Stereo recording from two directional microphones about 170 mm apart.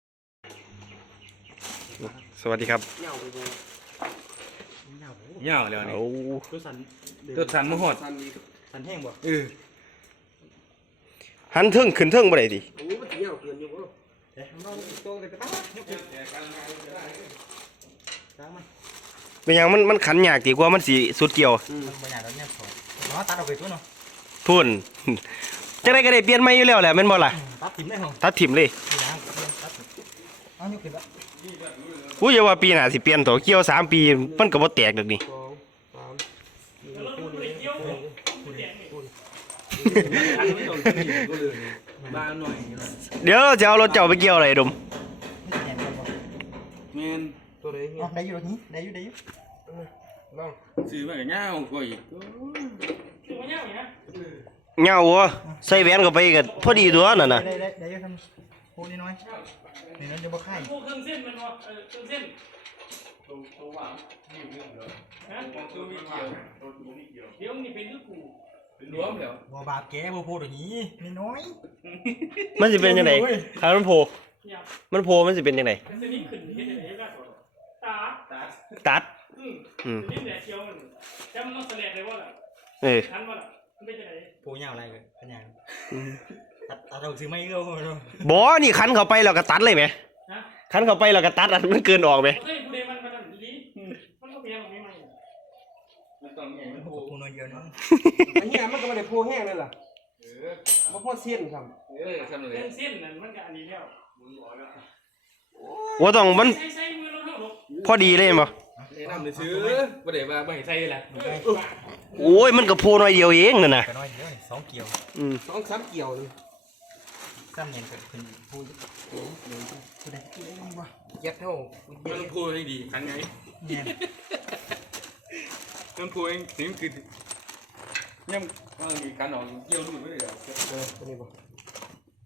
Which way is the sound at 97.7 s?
10° left (ahead or behind).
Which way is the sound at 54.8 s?
15° left (ahead or behind).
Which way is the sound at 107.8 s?
20° left (ahead or behind).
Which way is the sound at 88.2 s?
20° left (ahead or behind).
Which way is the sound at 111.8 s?
20° left (ahead or behind).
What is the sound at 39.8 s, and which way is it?
Speech, 10° right (ahead or behind).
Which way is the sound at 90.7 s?
10° right (ahead or behind).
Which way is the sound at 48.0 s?
20° left (ahead or behind).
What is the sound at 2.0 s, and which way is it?
Speech, 5° left (ahead or behind).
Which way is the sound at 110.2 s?
45° right (ahead or behind).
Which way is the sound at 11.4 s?
10° left (ahead or behind).